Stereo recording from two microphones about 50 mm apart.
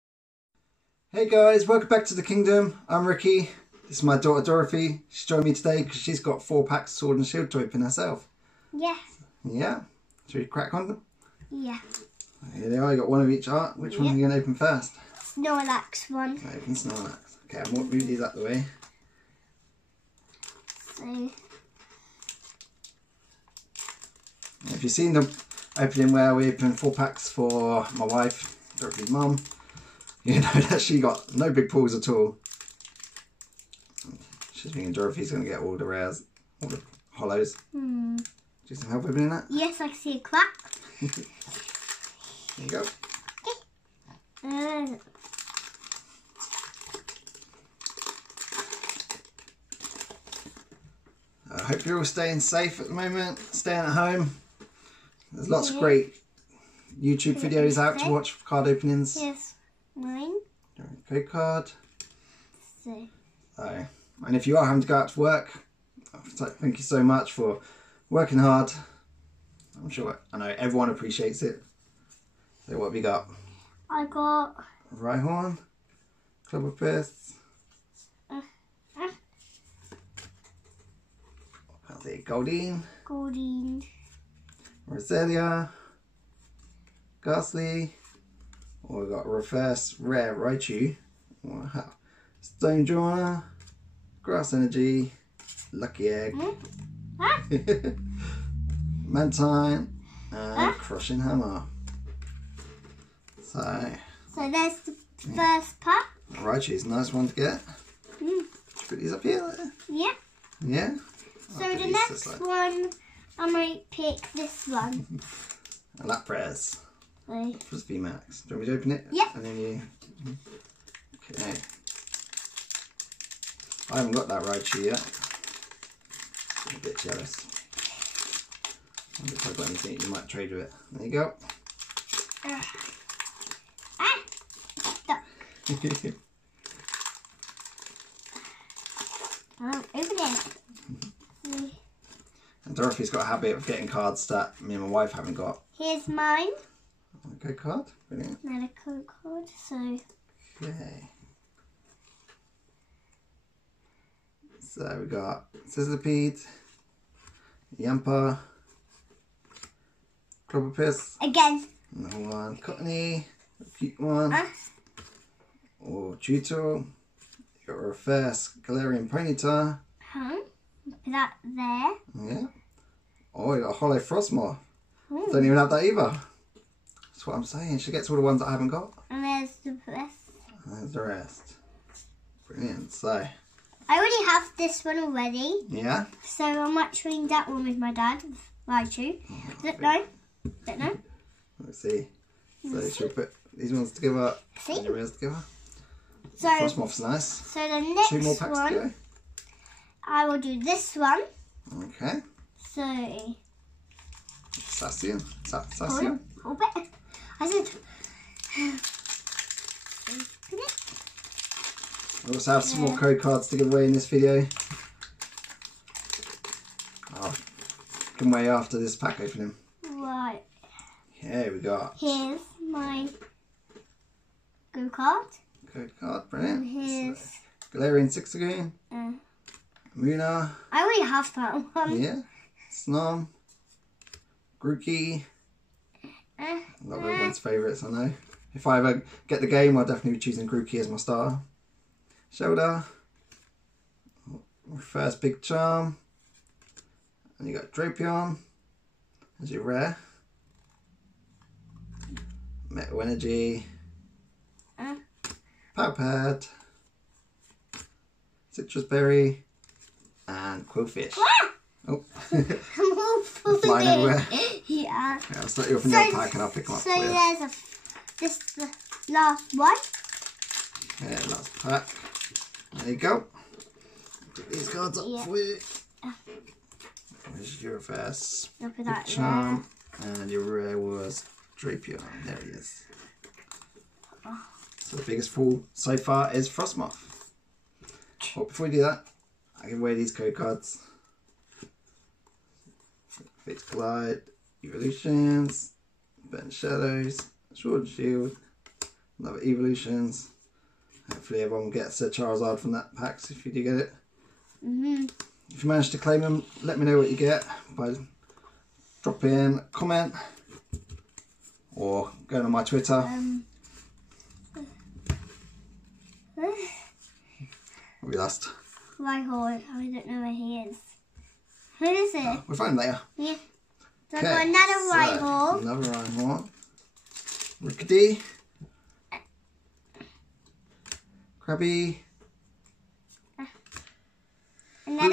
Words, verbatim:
Hey guys, welcome back to the kingdom. I'm Ricky. This is my daughter Dorothy. She's joined me today because she's got four packs of Sword and Shield to open herself. Yeah. Yeah. Should we crack on them? Yeah. Here they are. You got one of each art. Which yep. one are you going to open first? Snorlax one. Open Snorlax. Okay, I'm going to move these out the way. So. If you've seen the opening where we opened four packs for my wife, Dorothy's mum, you know that she got no big pulls at all. She's thinking Dorothy's going to get all the rares, all the hollows. Hmm. Do you some help opening that? Yes, I can see a crack. There you go. Uh. I hope you're all staying safe at the moment, staying at home. There's lots yeah. of great YouTube videos out to watch for card openings. Yes. Mine. Code card. So. so. And if you are having to go out to work, thank you so much for working hard. I'm sure, I know everyone appreciates it. So what have you got? I got... Rhyhorn, Clobbopus. Uh, uh. How's it? Goldeen. Goldeen. Roselia. Ghastly. Oh, we've got reverse rare Raichu. Wow. Stonjourner. Grass Energy. Lucky Egg. Mm? Ah. Mantine. And ah. Crushing Hammer. So. So there's the yeah. first pack. Raichu's a nice one to get. Mm. Put these up here. There. Yeah. Yeah. So I'll the next one, I might pick this one. A Lapras. For V MAX. Do you want me to open it? Yep. And then you. Okay. I haven't got that Raichu yet. I'm a bit jealous. I wonder if I've got anything you might trade with it. There you go. Uh, ah! Stuck. um, open it. And Dorothy's got a habit of getting cards that me and my wife haven't got. Here's mine. Okay, card. Brilliant. Another code card. So. Okay. So we got Sizzlipede, Yamper, Clobbopus. Again. Another one. Cottony. A cute one. Uh. Or Tutor. You got a reverse Galarian Ponyta. Huh? Put that there. Yeah. Oh, we got a Hollow Frosmoth. Mm. Don't even have that either. That's what I'm saying. She gets all the ones that I haven't got. And there's the rest. There's the rest. Brilliant. So. I already have this one already. Yeah. So I'm matching that one with my dad. Raichu. Oh, Don't know. Don't know. Let's see. So Let's she'll see. put these ones together. See? And the rest together. So. Frosmoth's nice. So the next Two more packs one. To go. I will do this one. Okay. So. Sassy. Sa Sassy. Oh, oh, I said. We also have some yeah. more code cards to give away in this video. I'll give them away after this pack opening. Right. Here we got. Here's my go card. Code card, brilliant. And here's so, Galarian Sixagoon. Uh, Munna. I already have that one. Yeah. Snom. Grookey. Uh, a lot of everyone's favourites, I know. If I ever get the game, I'll definitely be choosing Grookey as my starter. Shellder. First big charm. And you got Drapion as your rare. Metal Energy. Uh. Powpad. Citrus Berry. And Quillfish. Oh. I'm all flying everywhere. Yeah. Yeah, I'll start you off in so, your pack and I'll pick them up so for you. So there's a, this the last one. Yeah, last pack. There you go. Put these cards up yeah. for you. Where's your reverse big charm? There. And your rare was Drapion. There he is. Oh. So the biggest pull so far is Frosmoth. Oh, before we do that, I'll give away these code cards. Fates Collide, Evolutions, Burnt Shadows, Sword Shield, another Evolutions. Hopefully everyone gets a Charizard from that pack, so if you do get it. Mm-hmm. If you manage to claim them, let me know what you get by dropping a comment or going on my Twitter. Um, what have we lost? Rhyhorn, I don't know where he is. Who is it? Oh, we'll find him later. Yeah. So okay. I've got another Rhyhorn. So, another Rhyhorn. Rickety. Krabby. Uh, another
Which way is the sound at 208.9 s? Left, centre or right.
Left.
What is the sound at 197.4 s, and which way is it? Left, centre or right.
A woman's voice, left.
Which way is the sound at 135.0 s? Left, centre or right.
Centre.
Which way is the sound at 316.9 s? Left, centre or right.
Left.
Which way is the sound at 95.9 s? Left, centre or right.
Centre.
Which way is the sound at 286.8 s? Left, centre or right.
Left.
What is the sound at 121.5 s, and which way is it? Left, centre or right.
Typing, left.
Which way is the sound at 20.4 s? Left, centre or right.
Left.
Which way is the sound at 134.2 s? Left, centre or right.
Left.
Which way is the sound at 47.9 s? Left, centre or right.
Left.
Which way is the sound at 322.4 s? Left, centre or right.
Centre.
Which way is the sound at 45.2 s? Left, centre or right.
Left.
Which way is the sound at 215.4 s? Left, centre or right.
Left.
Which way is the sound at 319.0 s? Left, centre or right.
Left.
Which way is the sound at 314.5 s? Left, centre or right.
Left.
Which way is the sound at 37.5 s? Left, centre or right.
Centre.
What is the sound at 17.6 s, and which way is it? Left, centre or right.
Speech, left.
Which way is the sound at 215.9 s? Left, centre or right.
Left.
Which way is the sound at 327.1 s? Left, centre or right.
Centre.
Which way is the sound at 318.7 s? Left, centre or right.
Left.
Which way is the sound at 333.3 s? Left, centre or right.
Centre.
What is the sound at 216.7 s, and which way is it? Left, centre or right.
Crumpling, left.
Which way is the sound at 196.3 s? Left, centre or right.
Centre.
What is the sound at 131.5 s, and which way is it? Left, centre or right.
Crumpling, left.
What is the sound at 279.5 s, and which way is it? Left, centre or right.
Speech, left.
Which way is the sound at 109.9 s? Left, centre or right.
Left.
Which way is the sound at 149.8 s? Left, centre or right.
Centre.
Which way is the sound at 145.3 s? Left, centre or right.
Centre.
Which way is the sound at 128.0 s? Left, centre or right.
Left.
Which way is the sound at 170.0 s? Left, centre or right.
Centre.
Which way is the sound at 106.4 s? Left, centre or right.
Centre.